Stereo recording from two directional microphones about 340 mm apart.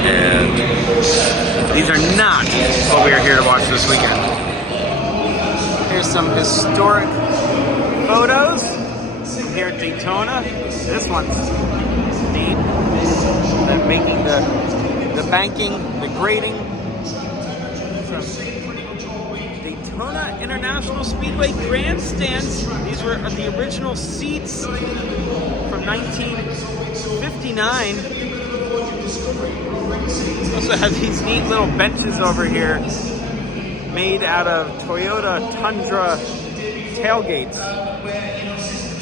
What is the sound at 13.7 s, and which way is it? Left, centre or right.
Speech, centre.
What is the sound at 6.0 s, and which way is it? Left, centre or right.
Speech, centre.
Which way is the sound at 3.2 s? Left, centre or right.
Centre.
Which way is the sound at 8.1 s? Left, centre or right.
Centre.